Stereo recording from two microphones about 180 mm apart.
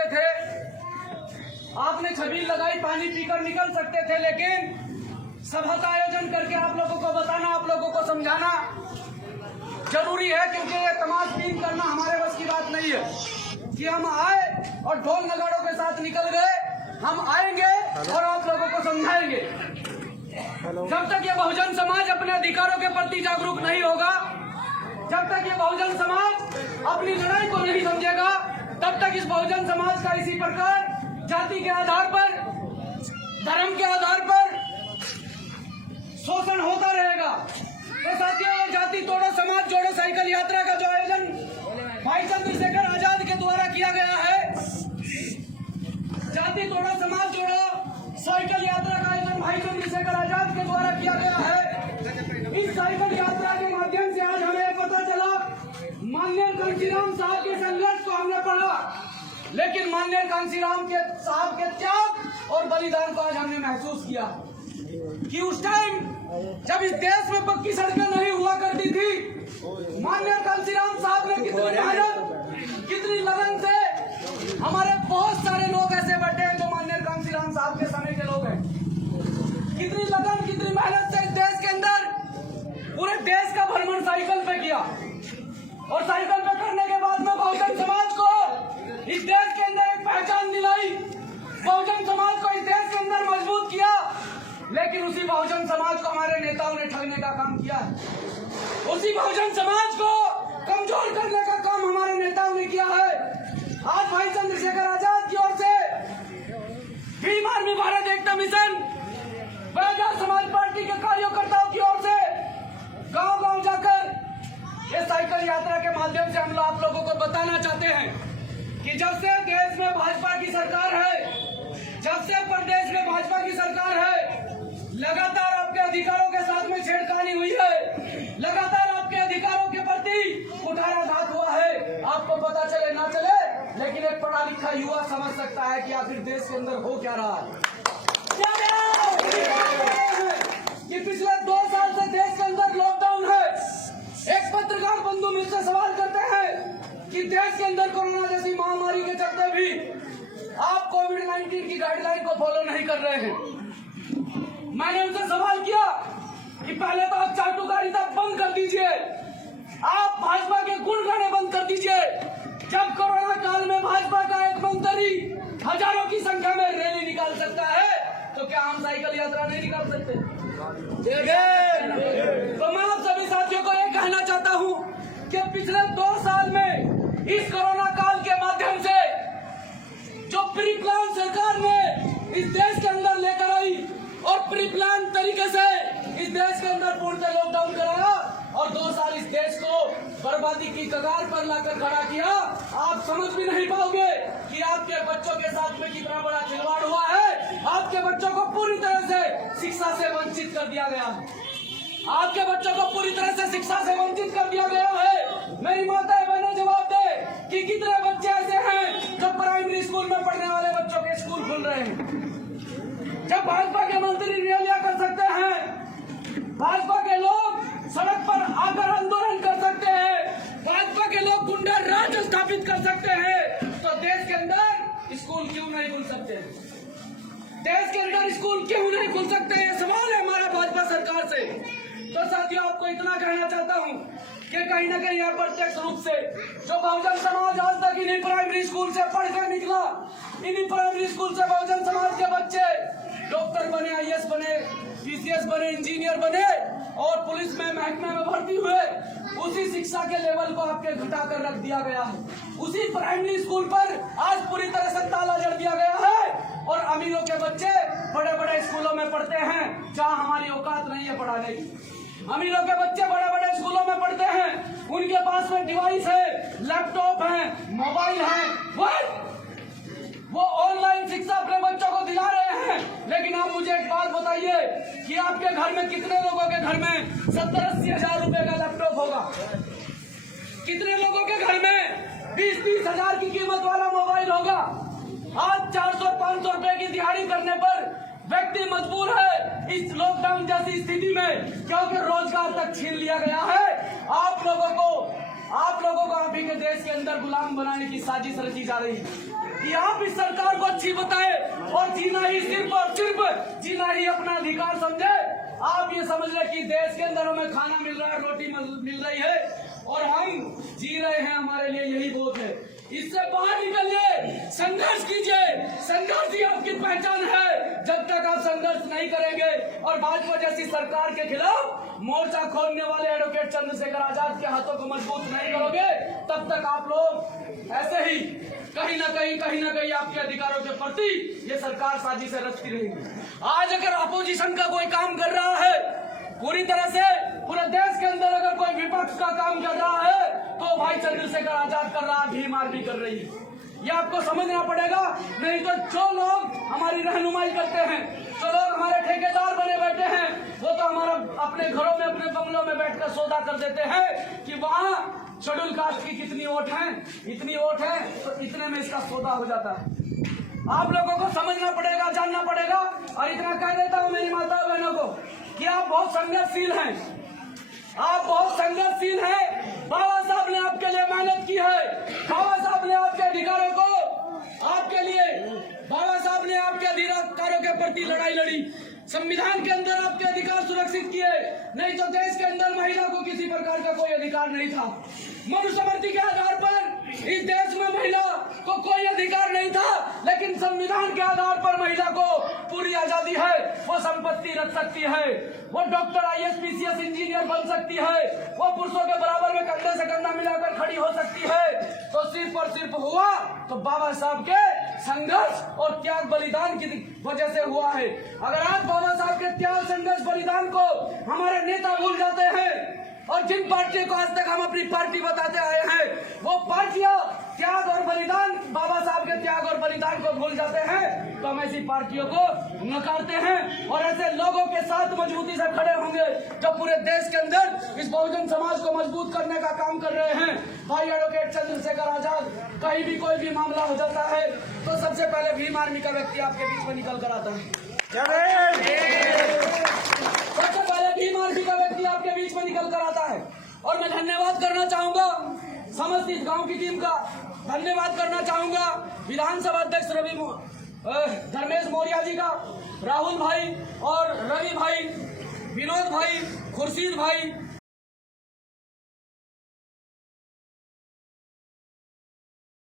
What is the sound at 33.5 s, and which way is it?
A man's voice, 25° right (ahead or behind).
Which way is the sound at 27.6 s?
Centre (ahead or behind).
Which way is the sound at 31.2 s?
10° right (ahead or behind).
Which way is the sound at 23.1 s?
10° right (ahead or behind).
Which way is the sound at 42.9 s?
75° right (ahead or behind).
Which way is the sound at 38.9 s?
65° right (ahead or behind).